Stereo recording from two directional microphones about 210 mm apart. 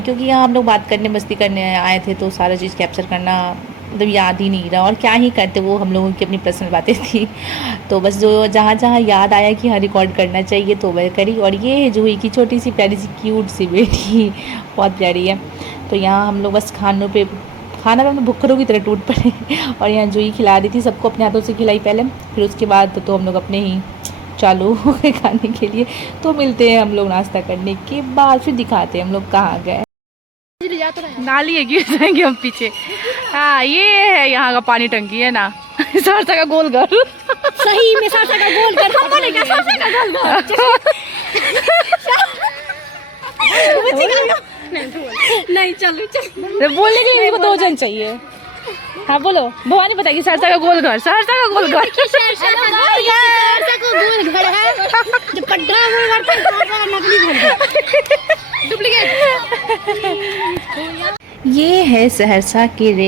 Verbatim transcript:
क्योंकि यहाँ हम लोग बात करने मस्ती करने आए थे तो सारा चीज़ कैप्चर करना मतलब याद ही नहीं रहा, और क्या ही करते, वो हम लोगों की अपनी पर्सनल बातें थी। तो बस जो जहाँ जहाँ याद आया कि हाँ रिकॉर्ड करना चाहिए तो वह करी। और ये है जूही की छोटी सी प्यारी सी क्यूट सी बेटी, बहुत प्यारी है। तो यहाँ हम लोग बस खानों पे खाना में भुक्खरों की तरह टूट पड़े और यहाँ जूही खिला रही थी, सबको अपने हाथों से खिलाई पहले, फिर उसके बाद तो, तो हम लोग अपने ही चालू हो गए खाने के लिए। तो मिलते हैं हम लोग नाश्ता करने के बाद, फिर दिखाते हैं हम लोग कहाँ गए। नाली है, गिर जाएंगे हम पीछे। हाँ ये है यहाँ का पानी टंकी है ना, सहरसा का गोल घर। सही में सहरसा का गोल घर, हम बोले क्या सहरसा का गोल घर। नहीं चलो चलो बोलने के लिए दो जन चाहिए। हाँ बोलो, भवानी बताएगी सहरसा का गोल घर, सहरसा का गोल घर, सहरसा का गोल घर है जो पटना गोल घर था, नकली गोल घर, डुप्लीकेट। ये है सहरसा के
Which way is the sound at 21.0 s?
30° right (ahead or behind).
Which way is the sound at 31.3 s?
Centre (ahead or behind).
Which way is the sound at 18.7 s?
30° right (ahead or behind).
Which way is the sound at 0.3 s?
30° right (ahead or behind).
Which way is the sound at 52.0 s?
45° right (ahead or behind).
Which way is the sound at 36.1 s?
5° right (ahead or behind).